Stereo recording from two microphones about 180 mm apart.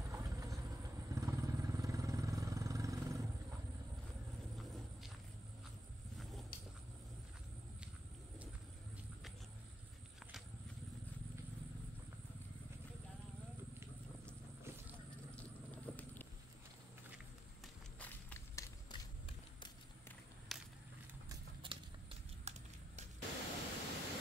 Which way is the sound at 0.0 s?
20° right (ahead or behind).